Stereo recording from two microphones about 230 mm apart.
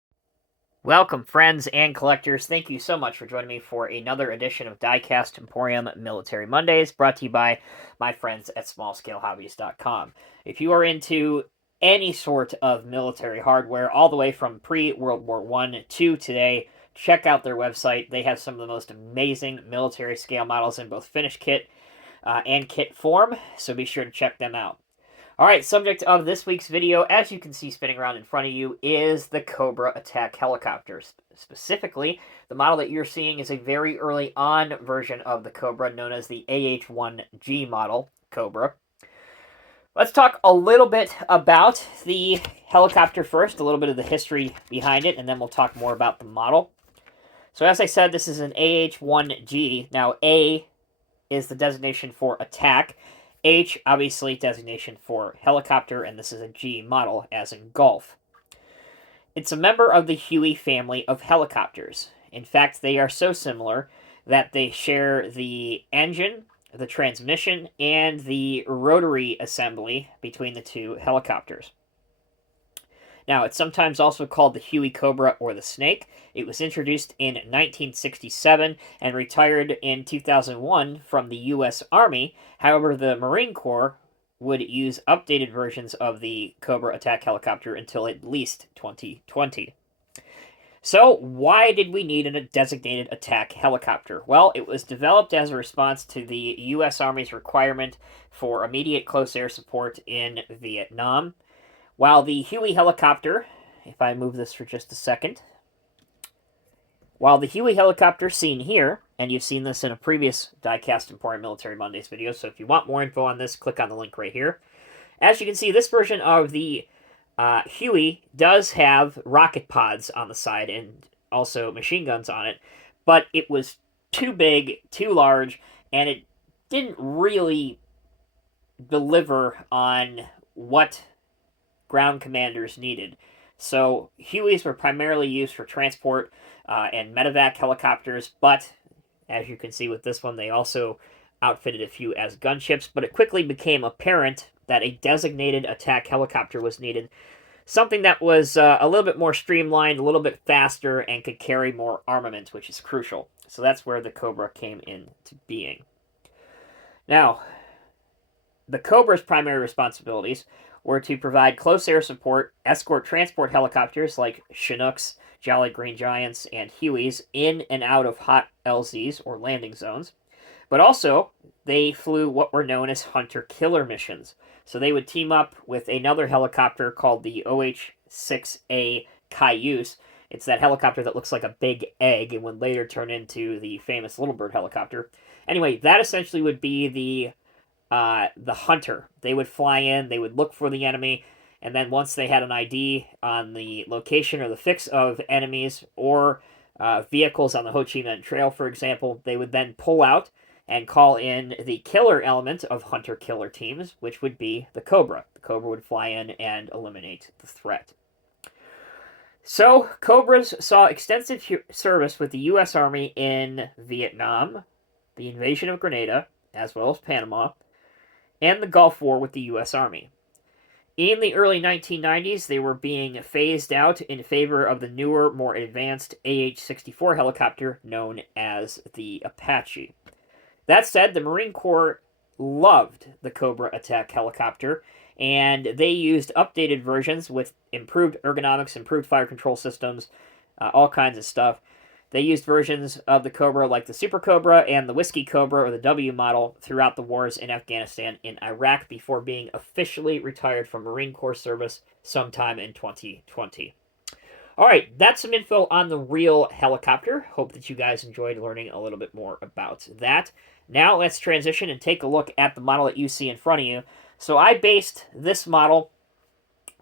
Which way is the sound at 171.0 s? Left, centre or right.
Left.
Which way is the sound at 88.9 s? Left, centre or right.
Left.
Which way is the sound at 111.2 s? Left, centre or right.
Left.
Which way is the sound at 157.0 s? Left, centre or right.
Left.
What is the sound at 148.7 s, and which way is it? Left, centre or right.
Speech, left.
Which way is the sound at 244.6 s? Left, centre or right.
Left.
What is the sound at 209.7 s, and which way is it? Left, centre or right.
Speech, left.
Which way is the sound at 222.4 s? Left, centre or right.
Left.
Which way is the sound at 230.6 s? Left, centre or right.
Left.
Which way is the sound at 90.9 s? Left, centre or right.
Left.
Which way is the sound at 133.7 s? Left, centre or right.
Left.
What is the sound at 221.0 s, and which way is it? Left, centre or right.
Speech, left.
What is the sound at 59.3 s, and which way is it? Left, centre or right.
Speech, left.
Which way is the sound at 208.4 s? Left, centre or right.
Left.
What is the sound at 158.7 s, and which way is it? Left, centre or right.
Speech, left.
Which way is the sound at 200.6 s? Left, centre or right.
Left.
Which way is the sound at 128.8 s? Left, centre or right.
Left.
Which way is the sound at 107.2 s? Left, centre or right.
Left.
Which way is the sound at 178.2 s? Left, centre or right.
Left.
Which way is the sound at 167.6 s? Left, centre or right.
Left.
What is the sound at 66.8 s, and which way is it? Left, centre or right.
Speech, left.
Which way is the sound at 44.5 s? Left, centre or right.
Left.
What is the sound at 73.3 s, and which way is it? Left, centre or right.
Speech, left.